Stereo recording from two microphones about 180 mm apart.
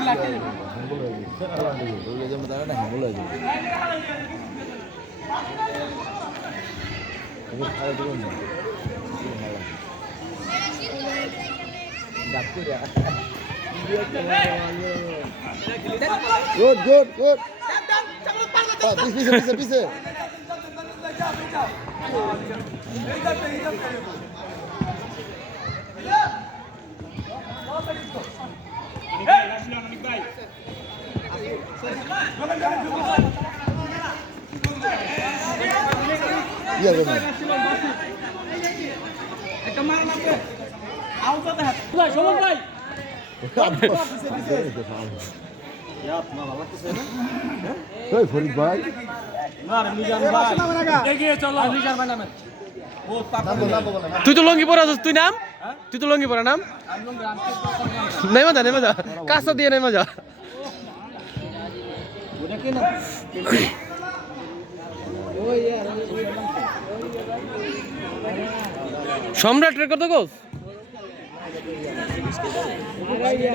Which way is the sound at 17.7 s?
90° left.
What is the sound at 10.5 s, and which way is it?
A child's voice, 65° left (ahead or behind).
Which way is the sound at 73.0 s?
40° right (ahead or behind).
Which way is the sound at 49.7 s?
20° left (ahead or behind).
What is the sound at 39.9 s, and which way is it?
A man's voice, 70° left (ahead or behind).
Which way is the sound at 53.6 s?
25° left (ahead or behind).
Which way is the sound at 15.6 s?
85° left.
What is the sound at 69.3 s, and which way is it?
A man's voice, 5° left (ahead or behind).